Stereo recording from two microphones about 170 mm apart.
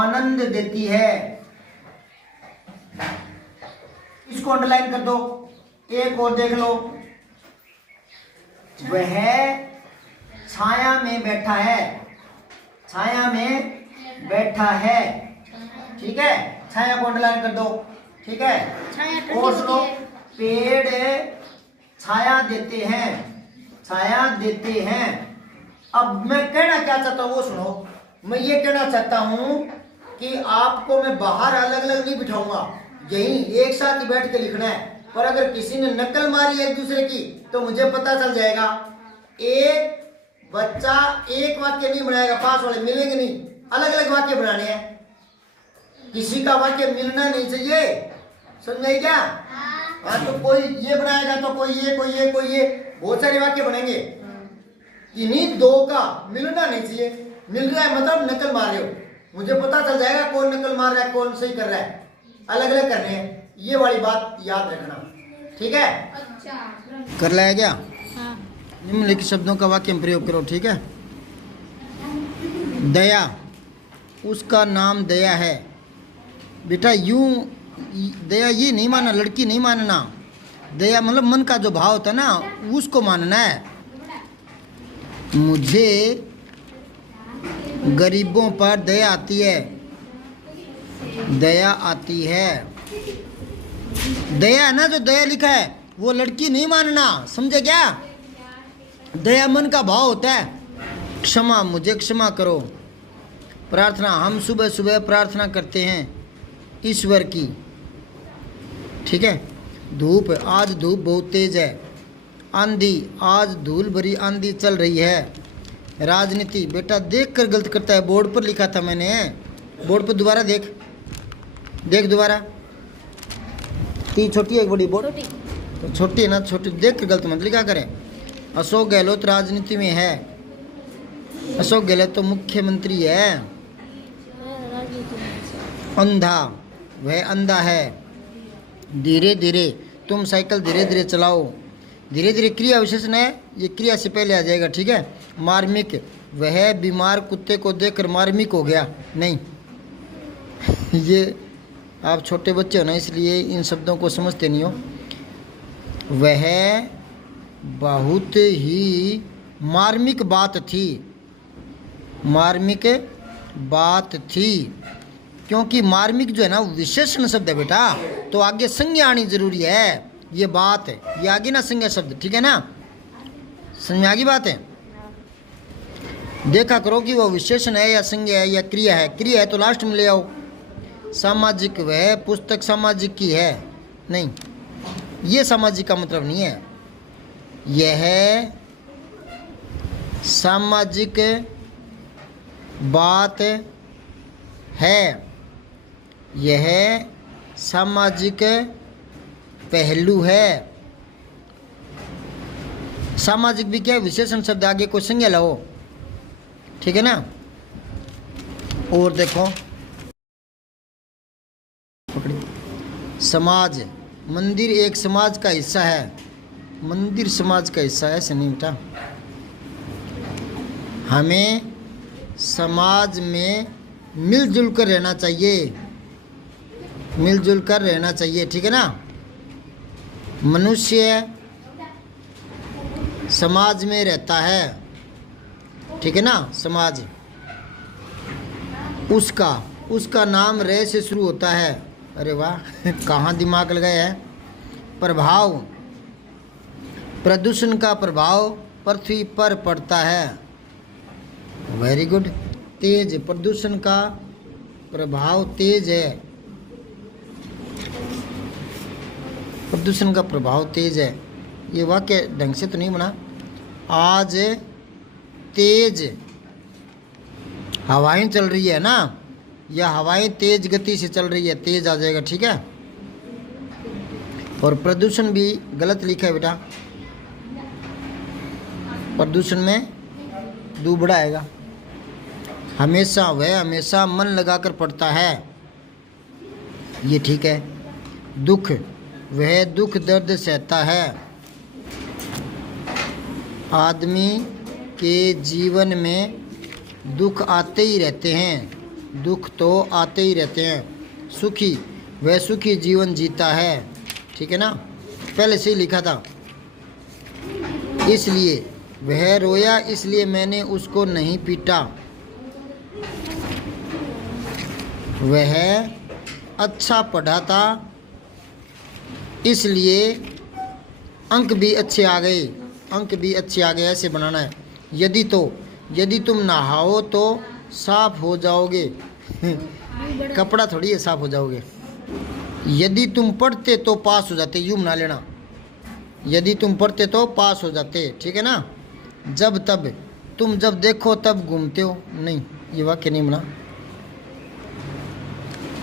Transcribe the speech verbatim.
आनंद देती है। इसको अंडरलाइन कर दो। एक और देख लो, वह छाया में बैठा है, छाया में बैठा है, ठीक है, छाया को अंडरलाइन कर दो, ठीक है। और सुनो, पेड़ छाया देते हैं, छाया देते हैं। अब मैं कहना क्या चाहता हूं वो सुनो। मैं ये कहना चाहता हूं कि आपको मैं बाहर अलग अलग नहीं बिठाऊंगा, यही एक साथ ही बैठ के लिखना है। पर अगर किसी ने नकल मारी एक दूसरे की तो मुझे पता चल जाएगा। एक बच्चा एक वाक्य नहीं बनाएगा, पास वाले मिलेंगे नहीं, अलग अलग वाक्य बनाने हैं। किसी का वाक्य मिलना नहीं चाहिए, समझे क्या? हाँ, तो कोई ये बनाएगा तो कोई ये, कोई ये, कोई ये, बहुत सारे वाक्य बनेंगे। इन्हीं दो का मिलना नहीं चाहिए। मिल रहा है मतलब नकल मार रहे हो, मुझे पता चल जाएगा कौन नकल मार रहा है कौन सही कर रहा है। अलग अलग कर रहे हैं, ये वाली बात याद रखना, ठीक है? अच्छा, कर लाया क्या? हाँ। निम्नलिखित शब्दों का वाक्य में प्रयोग करो, ठीक है? दया, उसका नाम दया है। बेटा यूं दया ये नहीं मानना, लड़की नहीं मानना। दया मतलब मन का जो भाव होता है ना, उसको मानना है। मुझे गरीबों पर दया आती है, दया आती है। दया है ना, जो दया लिखा है वो लड़की नहीं मानना, समझे क्या? दया मन का भाव होता है। क्षमा, मुझे क्षमा करो। प्रार्थना, हम सुबह सुबह प्रार्थना करते हैं ईश्वर की, ठीक है। धूप, आज धूप बहुत तेज है। आंधी, आज धूल भरी आंधी चल रही है। राजनीति, बेटा देख कर गलत करता है, बोर्ड पर लिखा था मैंने, बोर्ड पर दोबारा देख, देख दोबारा। तीन छोटी एक बड़ी बोर्ड, तो छोटी है ना, छोटी देख कर गलत मत लिखा करें। अशोक गहलोत राजनीति में है। अशोक गहलोत तो मुख्यमंत्री है। अंधा, वह अंधा है। धीरे धीरे, तुम साइकिल धीरे धीरे चलाओ। धीरे धीरे क्रिया विशेषण है, ये क्रिया से पहले आ जाएगा, ठीक है। मार्मिक, वह बीमार कुत्ते को देखकर मार्मिक हो गया। नहीं ये आप छोटे बच्चे हो ना, इसलिए इन शब्दों को समझते नहीं हो। वह बहुत ही मार्मिक बात थी, मार्मिक बात थी, क्योंकि मार्मिक जो है ना विशेषण शब्द है बेटा, तो आगे संज्ञा आनी जरूरी है। ये बात है, ये आगे ना संज्ञा शब्द, ठीक है ना? समझ में आगी बात है? देखा करो कि वो विशेषण है या संज्ञा है या क्रिया है। क्रिया है तो लास्ट में ले आओ। सामाजिक, वह पुस्तक सामाजिक की है। नहीं, ये सामाजिक का मतलब नहीं है। यह सामाजिक बात है। यह सामाजिक पहलू है। सामाजिक भी क्या विशेषण शब्द आगे कोई संज्ञा लाओ, ठीक है ना। और देखो समाज, मंदिर एक समाज का हिस्सा है। मंदिर समाज का हिस्सा है, ऐसे नहीं बेटा। हमें समाज में मिलजुल कर रहना चाहिए, मिलजुल कर रहना चाहिए, ठीक है ना। मनुष्य समाज में रहता है, ठीक है ना। समाज, उसका उसका नाम रे से शुरू होता है। अरे वाह, कहाँ दिमाग लगाया है। प्रभाव, प्रदूषण का प्रभाव पृथ्वी पर पड़ता है। Very good. तेज, प्रदूषण का प्रभाव तेज है। प्रदूषण का प्रभाव तेज है। ये वाक्य ढंग से तो नहीं बना। आज तेज हवाएं चल रही है ना, या हवाएं तेज गति से चल रही है, तेज आ जाएगा, ठीक है। और प्रदूषण भी गलत लिखा है बेटा, प्रदूषण में दुबड़ा आएगा। हमेशा, वह हमेशा मन लगाकर पढ़ता है, ये ठीक है। दुख, वह दुख दर्द सहता है। आदमी के जीवन में दुख आते ही रहते हैं, दुख तो आते ही रहते हैं। सुखी, वह सुखी जीवन जीता है, ठीक है ना। पहले से ही लिखा था। इसलिए, वह रोया इसलिए मैंने उसको नहीं पीटा। वह अच्छा पढ़ा था इसलिए अंक भी अच्छे आ गए, अंक भी अच्छे आ गए, ऐसे बनाना है। यदि तो, यदि तुम नहाओ तो साफ हो जाओगे। कपड़ा थोड़ी है साफ हो जाओगे। यदि तुम पढ़ते तो पास हो जाते, यूँ बना लेना। यदि तुम पढ़ते तो पास हो जाते, ठीक है ना। जब तब, तुम जब देखो तब घूमते हो, नहीं, ये वाक्य नहीं बना।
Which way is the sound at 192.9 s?
60° left (ahead or behind).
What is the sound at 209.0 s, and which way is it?
Speech, 45° left (ahead or behind).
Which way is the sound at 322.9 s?
60° left (ahead or behind).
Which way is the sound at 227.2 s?
55° left (ahead or behind).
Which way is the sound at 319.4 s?
60° left (ahead or behind).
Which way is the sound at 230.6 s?
55° left (ahead or behind).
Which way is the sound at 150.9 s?
55° left (ahead or behind).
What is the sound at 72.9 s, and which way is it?
A man's voice, 50° left (ahead or behind).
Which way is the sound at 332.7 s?
60° left (ahead or behind).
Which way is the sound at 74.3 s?
60° left (ahead or behind).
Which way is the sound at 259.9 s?
55° left (ahead or behind).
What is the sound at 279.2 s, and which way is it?
A man's voice, 60° left (ahead or behind).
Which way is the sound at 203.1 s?
60° left (ahead or behind).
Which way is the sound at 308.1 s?
60° left (ahead or behind).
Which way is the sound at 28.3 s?
25° left (ahead or behind).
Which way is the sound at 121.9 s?
55° left (ahead or behind).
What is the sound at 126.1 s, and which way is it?
Speech, 45° left (ahead or behind).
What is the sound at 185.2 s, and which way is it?
A man's voice, 55° left (ahead or behind).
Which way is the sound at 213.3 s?
55° left (ahead or behind).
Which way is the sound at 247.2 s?
60° left (ahead or behind).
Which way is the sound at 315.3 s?
60° left (ahead or behind).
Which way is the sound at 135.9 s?
60° left (ahead or behind).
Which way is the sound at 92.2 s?
55° left (ahead or behind).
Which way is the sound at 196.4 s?
60° left (ahead or behind).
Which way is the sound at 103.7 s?
55° left (ahead or behind).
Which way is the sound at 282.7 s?
60° left (ahead or behind).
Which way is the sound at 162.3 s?
60° left (ahead or behind).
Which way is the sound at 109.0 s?
55° left (ahead or behind).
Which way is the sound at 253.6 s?
60° left (ahead or behind).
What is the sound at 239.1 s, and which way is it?
A man's voice, 60° left (ahead or behind).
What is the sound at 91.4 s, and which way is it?
A man's voice, 55° left (ahead or behind).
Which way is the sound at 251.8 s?
60° left (ahead or behind).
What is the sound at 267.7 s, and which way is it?
A man's voice, 55° left (ahead or behind).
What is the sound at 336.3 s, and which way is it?
Speech, 55° left (ahead or behind).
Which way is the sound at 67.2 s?
25° left (ahead or behind).